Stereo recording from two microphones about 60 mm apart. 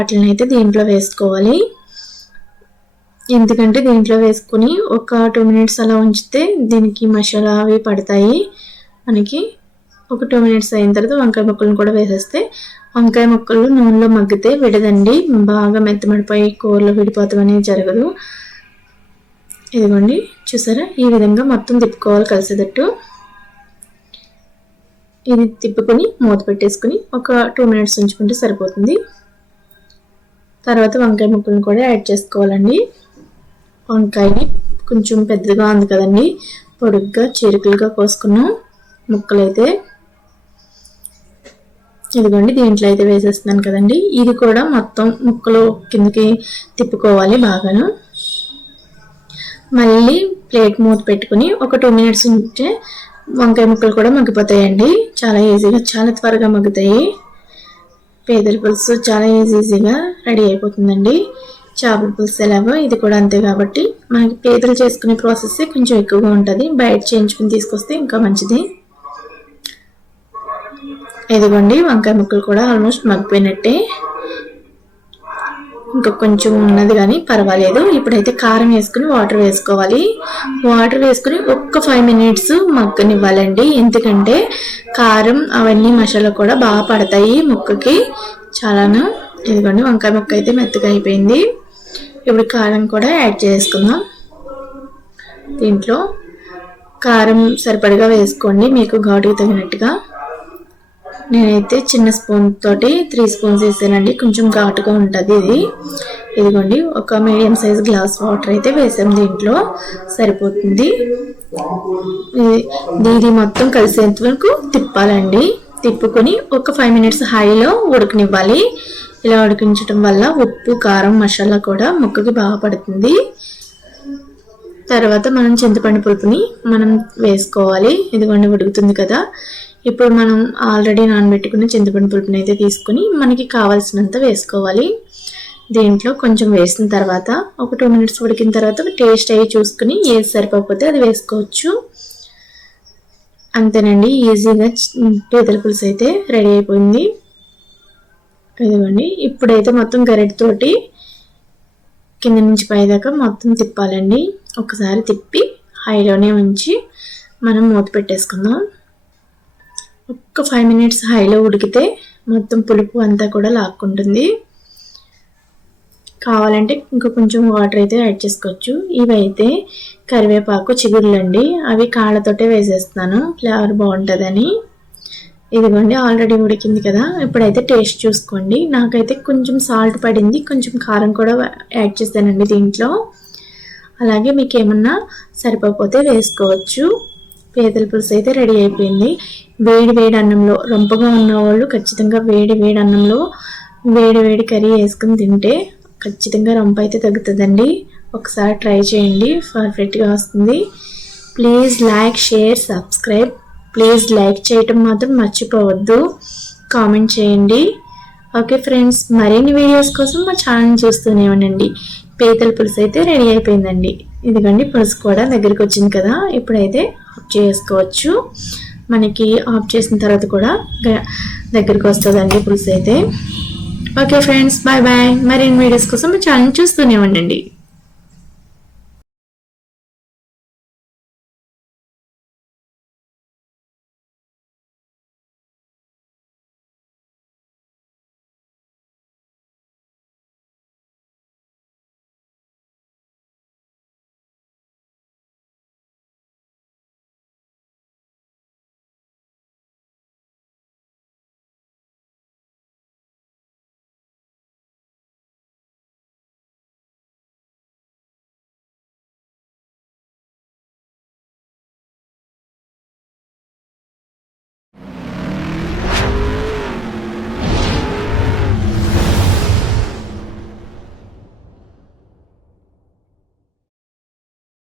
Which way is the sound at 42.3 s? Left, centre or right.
Centre.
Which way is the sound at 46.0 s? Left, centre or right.
Centre.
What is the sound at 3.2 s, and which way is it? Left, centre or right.
Speech, centre.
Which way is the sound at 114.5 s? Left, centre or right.
Centre.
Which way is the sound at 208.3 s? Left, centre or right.
Centre.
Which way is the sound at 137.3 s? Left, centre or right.
Centre.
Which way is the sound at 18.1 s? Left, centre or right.
Centre.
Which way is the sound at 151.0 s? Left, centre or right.
Centre.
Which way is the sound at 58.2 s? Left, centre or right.
Centre.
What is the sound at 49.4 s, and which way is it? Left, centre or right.
A woman's voice, centre.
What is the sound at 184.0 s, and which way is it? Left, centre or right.
Speech, centre.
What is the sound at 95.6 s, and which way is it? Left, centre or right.
A woman's voice, centre.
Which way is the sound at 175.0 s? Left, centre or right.
Centre.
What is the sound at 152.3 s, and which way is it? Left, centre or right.
Speech, centre.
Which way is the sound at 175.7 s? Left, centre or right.
Centre.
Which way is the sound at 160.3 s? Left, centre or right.
Centre.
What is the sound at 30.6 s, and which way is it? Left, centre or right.
Speech, centre.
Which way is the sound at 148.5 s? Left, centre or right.
Centre.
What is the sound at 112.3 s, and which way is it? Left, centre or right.
Speech, centre.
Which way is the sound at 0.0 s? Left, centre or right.
Centre.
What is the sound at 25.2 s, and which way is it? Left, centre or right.
Speech, centre.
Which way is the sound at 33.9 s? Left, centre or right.
Centre.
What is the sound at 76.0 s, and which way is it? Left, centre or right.
A woman's voice, centre.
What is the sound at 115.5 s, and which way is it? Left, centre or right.
Speech, centre.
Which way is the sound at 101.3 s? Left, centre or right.
Centre.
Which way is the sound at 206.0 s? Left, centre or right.
Centre.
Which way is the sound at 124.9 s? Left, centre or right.
Centre.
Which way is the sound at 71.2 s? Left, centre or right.
Centre.